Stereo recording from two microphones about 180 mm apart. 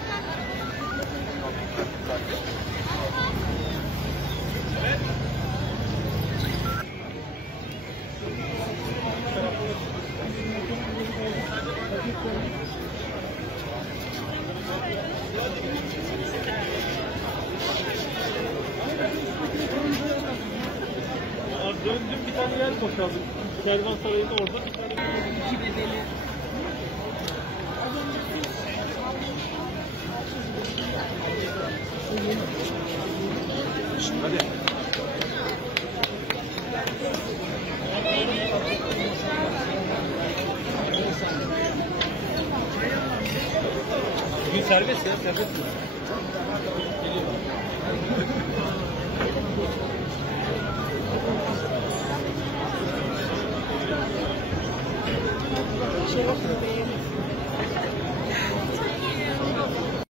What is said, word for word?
Döndüm, bir tane yer boşaldı. Kervansarayı'nda orada bir tane bedeli. Hadi. Bugün serbest ya, serbest. Geliyor.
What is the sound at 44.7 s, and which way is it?
Speech, 50° left (ahead or behind).